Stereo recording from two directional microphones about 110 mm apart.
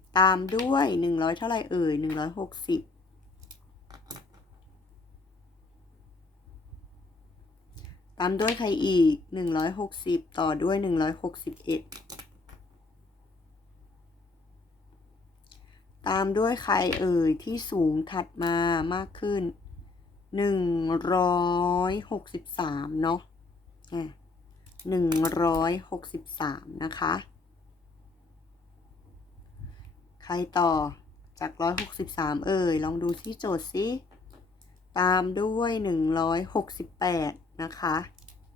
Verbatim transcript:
ตามด้วยหนึ่งร้อยเท่าไหร่เอ่ยหนึ่งร้อยหกสิบตามด้วยใครอีกหนึ่งร้อยหกสิบต่อด้วยหนึ่งร้อยหกสิบเอ็ดตามด้วยใครเอ่ยที่สูงถัดมามากขึ้นหนึ่งร้อยหกสิบสามเนาะอ่ะหนึ่งร้อยหกสิบสามนะคะใครต่อจากร้อยหกสิบสามเอ่ยลองดูที่โจทย์ซิตามด้วยหนึ่งร้อยหกสิบแปดนะคะ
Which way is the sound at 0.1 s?
40° left (ahead or behind).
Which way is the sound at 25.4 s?
40° left (ahead or behind).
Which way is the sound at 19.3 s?
45° left (ahead or behind).